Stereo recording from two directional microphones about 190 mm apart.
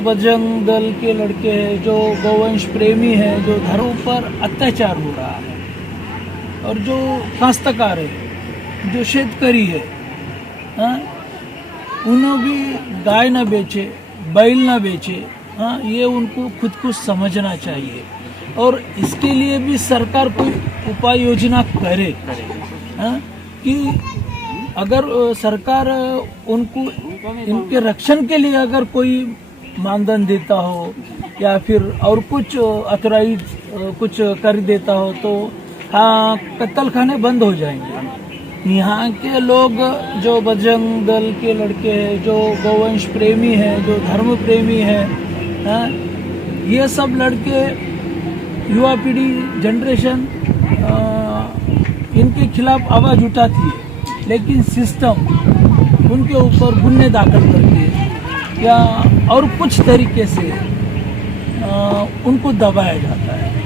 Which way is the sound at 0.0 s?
15° right (ahead or behind).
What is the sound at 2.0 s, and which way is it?
Speech, 20° right (ahead or behind).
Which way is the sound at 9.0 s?
20° right (ahead or behind).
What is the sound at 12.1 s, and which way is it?
Speech, 20° right (ahead or behind).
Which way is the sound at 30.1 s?
15° right (ahead or behind).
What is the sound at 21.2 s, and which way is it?
Speech, 20° right (ahead or behind).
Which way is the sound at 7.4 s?
20° right (ahead or behind).